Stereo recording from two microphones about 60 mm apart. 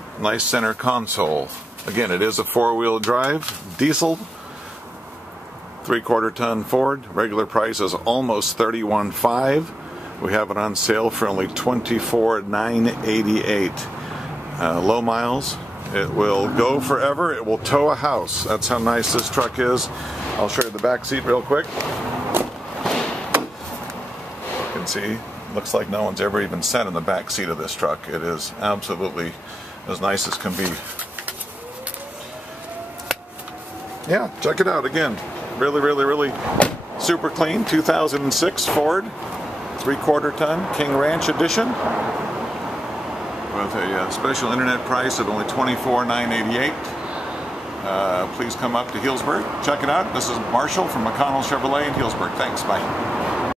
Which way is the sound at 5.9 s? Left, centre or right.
Centre.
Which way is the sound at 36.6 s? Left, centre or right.
Centre.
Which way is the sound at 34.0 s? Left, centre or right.
Centre.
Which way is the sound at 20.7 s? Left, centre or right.
Centre.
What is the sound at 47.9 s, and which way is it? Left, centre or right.
Speech, centre.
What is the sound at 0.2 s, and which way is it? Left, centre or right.
Speech, centre.